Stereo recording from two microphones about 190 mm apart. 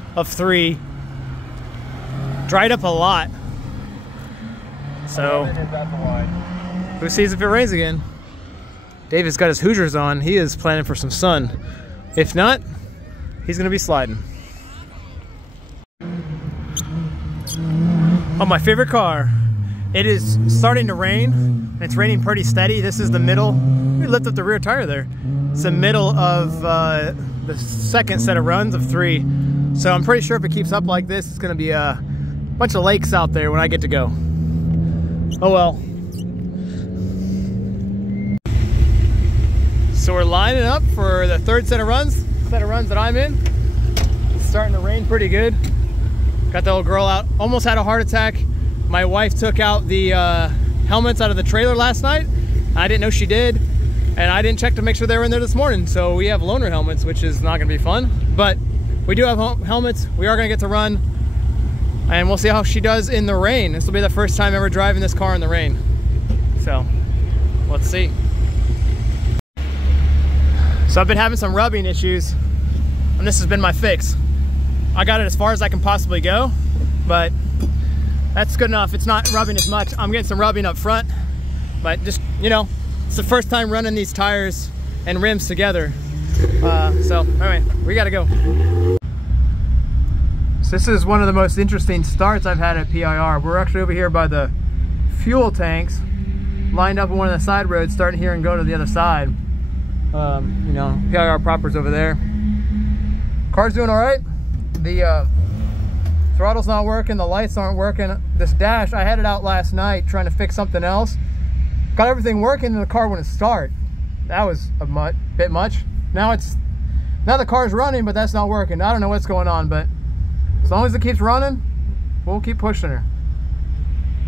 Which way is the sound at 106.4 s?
10° right (ahead or behind).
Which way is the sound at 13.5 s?
10° right (ahead or behind).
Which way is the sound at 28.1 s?
10° right (ahead or behind).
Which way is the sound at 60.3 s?
Centre (ahead or behind).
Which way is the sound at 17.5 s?
15° right (ahead or behind).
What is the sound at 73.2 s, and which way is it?
Speech, 5° right (ahead or behind).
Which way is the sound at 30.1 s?
15° right (ahead or behind).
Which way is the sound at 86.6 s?
15° right (ahead or behind).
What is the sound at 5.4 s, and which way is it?
Speech, 20° left (ahead or behind).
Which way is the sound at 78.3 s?
20° right (ahead or behind).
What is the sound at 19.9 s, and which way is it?
Speech, 15° right (ahead or behind).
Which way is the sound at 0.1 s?
5° left (ahead or behind).